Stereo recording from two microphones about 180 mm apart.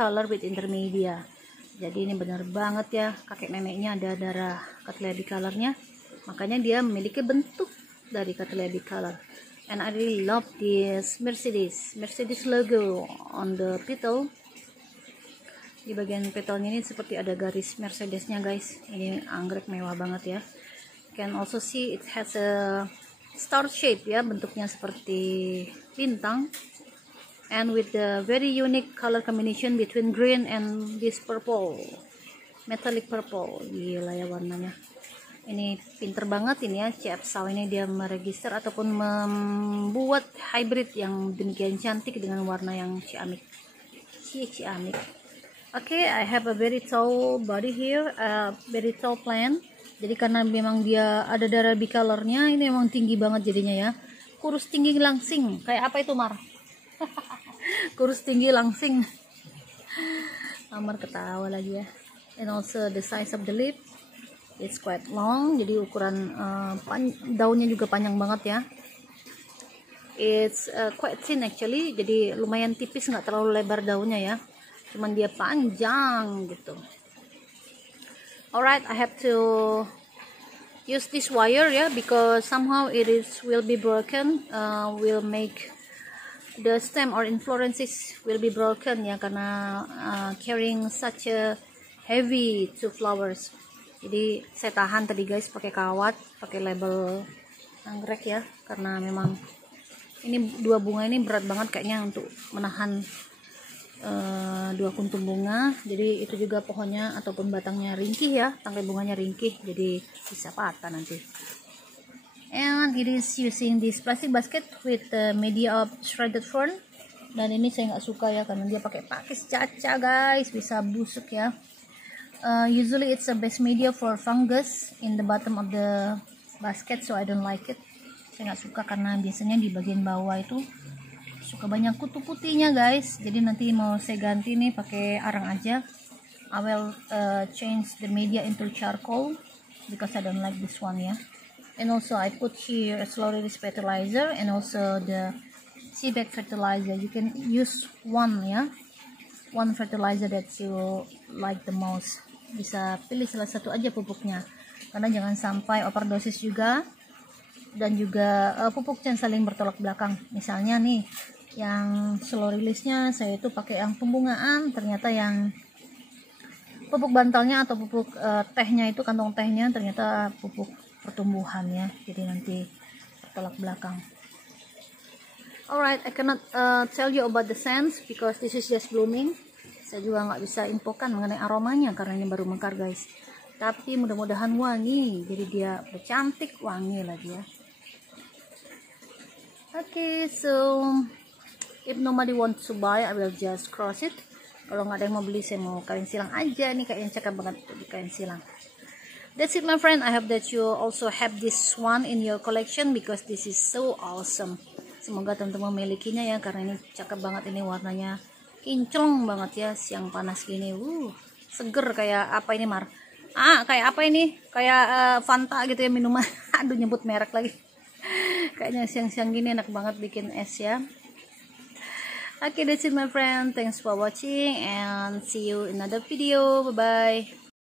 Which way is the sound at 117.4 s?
25° left (ahead or behind).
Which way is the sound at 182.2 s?
15° left (ahead or behind).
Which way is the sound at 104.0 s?
5° left (ahead or behind).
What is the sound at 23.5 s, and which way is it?
A woman's voice, 10° left (ahead or behind).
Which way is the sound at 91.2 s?
5° left (ahead or behind).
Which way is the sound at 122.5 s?
15° left (ahead or behind).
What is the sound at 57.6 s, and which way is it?
A woman's voice, 10° left (ahead or behind).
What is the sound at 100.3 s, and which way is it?
Speech, 5° left (ahead or behind).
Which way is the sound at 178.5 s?
20° left (ahead or behind).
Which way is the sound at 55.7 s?
Centre (ahead or behind).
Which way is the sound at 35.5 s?
10° left (ahead or behind).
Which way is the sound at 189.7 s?
15° left (ahead or behind).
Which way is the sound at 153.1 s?
15° left (ahead or behind).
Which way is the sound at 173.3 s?
10° left (ahead or behind).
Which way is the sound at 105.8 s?
20° left (ahead or behind).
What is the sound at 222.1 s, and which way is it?
A woman's voice, 10° left (ahead or behind).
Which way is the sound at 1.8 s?
10° left (ahead or behind).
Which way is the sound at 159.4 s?
10° left (ahead or behind).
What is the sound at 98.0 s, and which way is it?
Speech, 15° left (ahead or behind).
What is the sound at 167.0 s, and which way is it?
Speech, 10° left (ahead or behind).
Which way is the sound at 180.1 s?
10° left (ahead or behind).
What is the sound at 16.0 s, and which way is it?
Speech, 5° left (ahead or behind).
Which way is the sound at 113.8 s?
10° left (ahead or behind).